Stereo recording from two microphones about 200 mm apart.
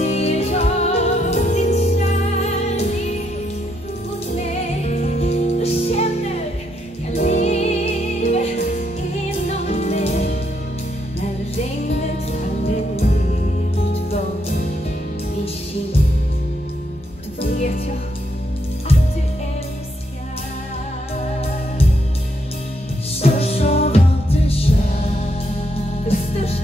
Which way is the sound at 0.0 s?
35° left (ahead or behind).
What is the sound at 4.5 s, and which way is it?
Music, 35° left (ahead or behind).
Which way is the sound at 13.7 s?
30° left (ahead or behind).